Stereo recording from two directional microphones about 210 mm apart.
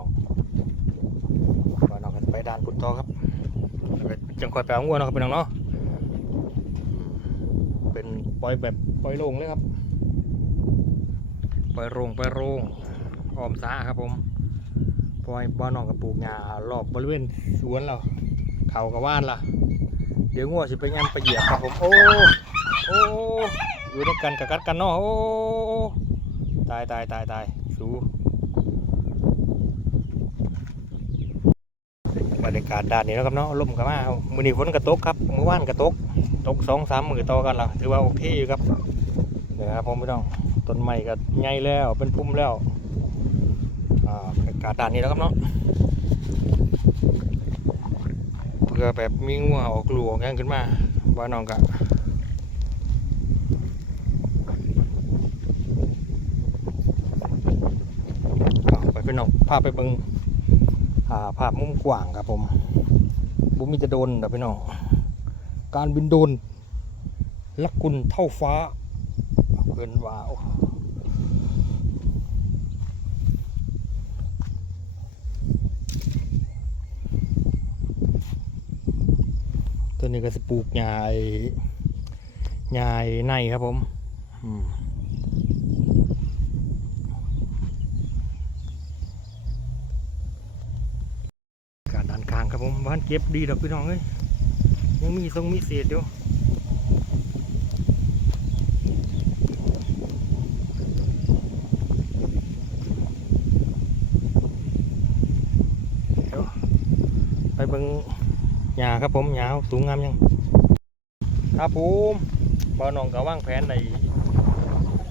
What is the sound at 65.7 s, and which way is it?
A man's voice, 20° left (ahead or behind).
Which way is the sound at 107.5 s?
10° left (ahead or behind).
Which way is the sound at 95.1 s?
10° left (ahead or behind).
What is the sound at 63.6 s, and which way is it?
Speech, 15° left (ahead or behind).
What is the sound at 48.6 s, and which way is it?
Speech, 5° left (ahead or behind).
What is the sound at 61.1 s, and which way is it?
Speech, 10° left (ahead or behind).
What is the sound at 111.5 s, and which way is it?
Speech, 5° right (ahead or behind).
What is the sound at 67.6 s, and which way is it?
Speech, 30° left (ahead or behind).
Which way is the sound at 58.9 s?
15° left (ahead or behind).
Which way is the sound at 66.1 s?
40° left (ahead or behind).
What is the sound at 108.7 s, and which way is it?
Speech, 10° left (ahead or behind).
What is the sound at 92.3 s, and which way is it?
Speech, 10° left (ahead or behind).